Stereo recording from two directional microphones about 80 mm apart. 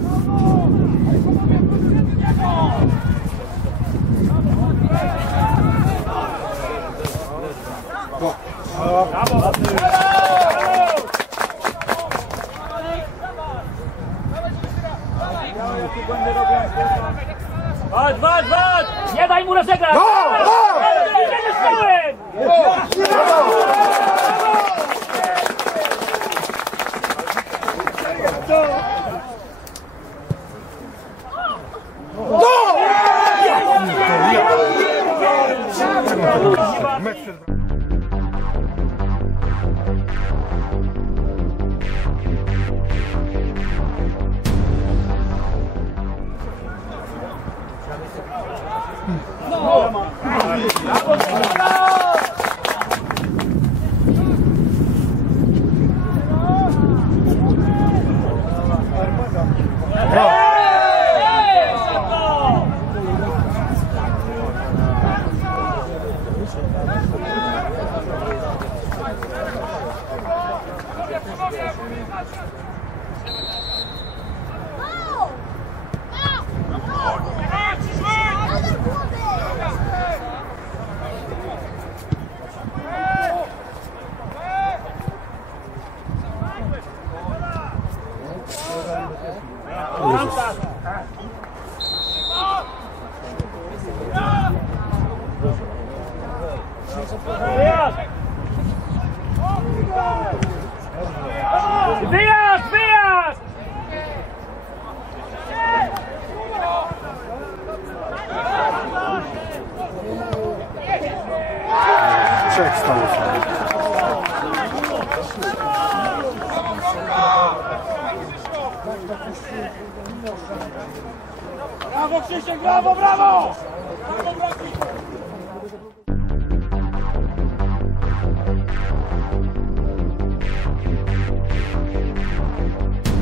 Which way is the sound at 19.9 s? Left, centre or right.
Left.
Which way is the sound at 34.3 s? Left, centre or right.
Left.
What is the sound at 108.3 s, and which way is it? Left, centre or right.
Chatter, centre.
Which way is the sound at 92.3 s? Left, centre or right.
Centre.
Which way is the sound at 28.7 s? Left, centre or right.
Left.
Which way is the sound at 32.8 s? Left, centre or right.
Left.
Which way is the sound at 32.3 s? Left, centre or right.
Centre.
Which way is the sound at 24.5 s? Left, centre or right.
Left.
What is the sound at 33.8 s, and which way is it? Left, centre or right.
Chatter, left.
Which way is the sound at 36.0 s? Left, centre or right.
Left.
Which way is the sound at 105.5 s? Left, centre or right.
Left.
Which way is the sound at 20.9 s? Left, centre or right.
Left.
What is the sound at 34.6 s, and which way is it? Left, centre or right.
Crowd, left.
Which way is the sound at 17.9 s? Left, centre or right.
Left.